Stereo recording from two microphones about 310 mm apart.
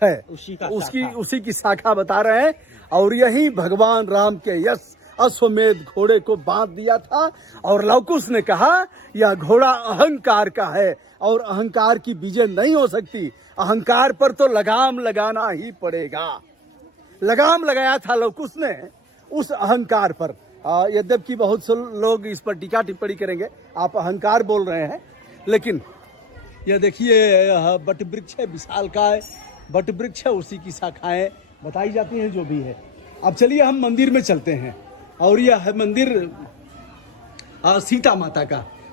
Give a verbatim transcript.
है, उसी का उसकी उसी की शाखा बता रहे हैं। और यही भगवान राम के यश अश्वमेध घोड़े को बांध दिया था। और लवकुश ने कहा यह घोड़ा अहंकार का है और अहंकार की विजय नहीं हो सकती, अहंकार पर तो लगाम लगाना ही पड़ेगा। लगाम लगाया था लवकुश ने उस अहंकार पर। यद्यपि बहुत से लोग इस पर टीका टिप्पणी करेंगे, आप अहंकार बोल रहे हैं, लेकिन यह देखिए बट वृक्ष है, विशालकाय बट वृक्ष है, उसी की शाखाएं बताई जाती हैं जो भी है। अब चलिए हम मंदिर में चलते हैं और यह है मंदिर सीता माता का।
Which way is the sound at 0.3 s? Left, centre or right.
Left.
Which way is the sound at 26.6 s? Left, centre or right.
Left.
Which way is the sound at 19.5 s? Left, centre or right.
Centre.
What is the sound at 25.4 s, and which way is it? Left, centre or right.
A man's voice, centre.